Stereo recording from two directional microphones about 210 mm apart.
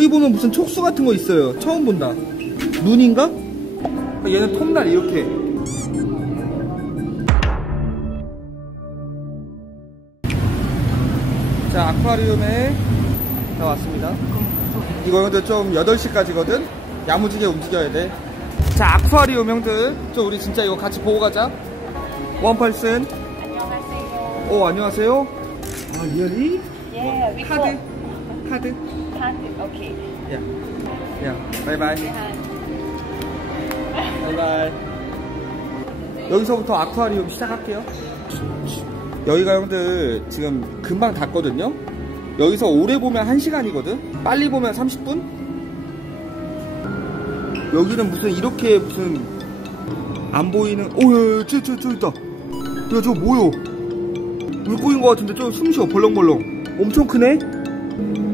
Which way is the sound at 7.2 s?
Centre (ahead or behind).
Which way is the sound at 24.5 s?
20° right (ahead or behind).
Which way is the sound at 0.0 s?
Centre (ahead or behind).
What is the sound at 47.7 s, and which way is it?
A man's voice, 10° right (ahead or behind).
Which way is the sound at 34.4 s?
30° right (ahead or behind).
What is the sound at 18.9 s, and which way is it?
Speech, 5° left (ahead or behind).